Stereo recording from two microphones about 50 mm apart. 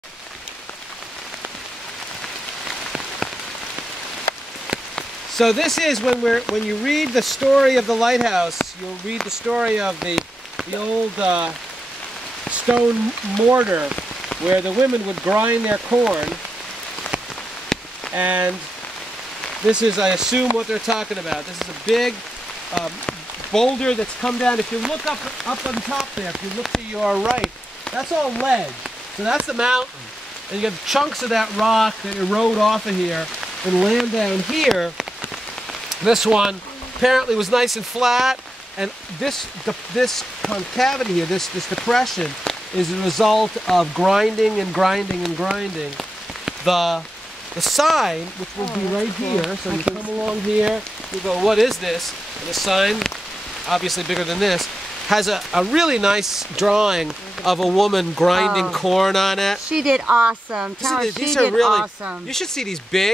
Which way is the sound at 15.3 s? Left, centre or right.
Right.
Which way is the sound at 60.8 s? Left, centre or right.
Centre.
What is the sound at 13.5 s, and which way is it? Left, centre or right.
Speech, right.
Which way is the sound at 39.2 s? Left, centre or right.
Centre.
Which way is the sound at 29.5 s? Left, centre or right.
Centre.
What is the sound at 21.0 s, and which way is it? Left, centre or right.
Speech, centre.